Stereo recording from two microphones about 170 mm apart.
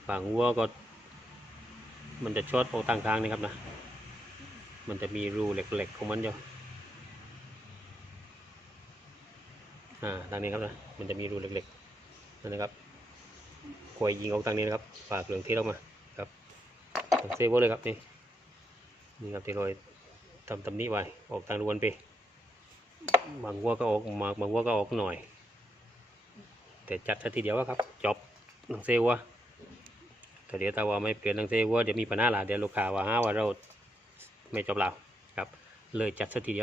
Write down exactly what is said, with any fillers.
ฝั่งวัวก็มันจะช็อตออกทางทางนี่ครับนะมันจะมีรูเหล็กๆของมันอยู่อ่าทางนี้ครับนะมันจะมีรูเล็กๆนั่นนะครับคอยยิงออกทางนี้นะครับฝากเหลืองที่เรามาครับเซฟไว้เลยครับนี่นี่ครับที่เราทำตำนี้ไว้ออกทางรวนไปบางวัวก็ออกมาบางวัวก็ออกหน่อยแต่จัดทีเดียวครับจบหนังเซวัวแต่เดี๋ยวถ้าว่าไม่เปลี่ยนหนังเซวัวเดี๋ยวมีปัญหาละเดี๋ยวลูกค้าว่าหาว่าเราไม่จบเราครับเลยจัดทีเดียว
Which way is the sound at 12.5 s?
20° right (ahead or behind).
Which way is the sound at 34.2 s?
10° right (ahead or behind).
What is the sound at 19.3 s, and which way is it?
Speech, 15° right (ahead or behind).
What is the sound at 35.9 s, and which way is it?
Speech, 5° right (ahead or behind).